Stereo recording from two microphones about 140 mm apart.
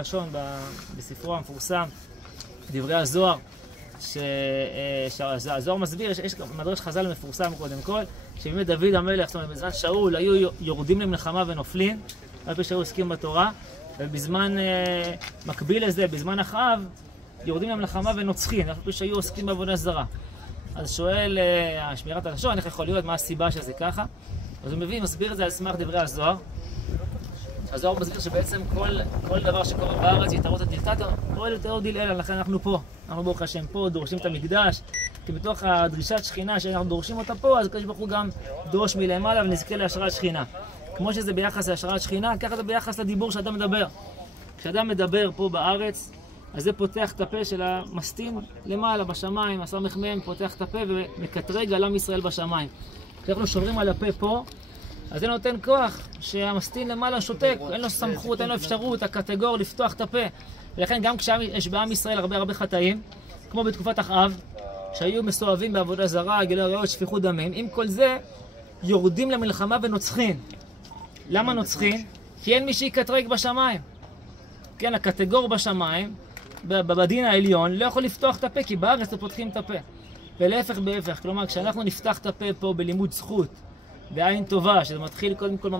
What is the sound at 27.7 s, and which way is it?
Speech, 30° right (ahead or behind).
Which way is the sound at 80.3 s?
30° right (ahead or behind).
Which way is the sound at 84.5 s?
25° right (ahead or behind).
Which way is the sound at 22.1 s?
30° right (ahead or behind).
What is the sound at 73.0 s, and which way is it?
Speech, 25° right (ahead or behind).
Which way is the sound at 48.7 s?
25° right (ahead or behind).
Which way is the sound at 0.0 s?
25° right (ahead or behind).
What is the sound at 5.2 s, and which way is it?
Speech, 20° right (ahead or behind).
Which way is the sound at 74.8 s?
30° right (ahead or behind).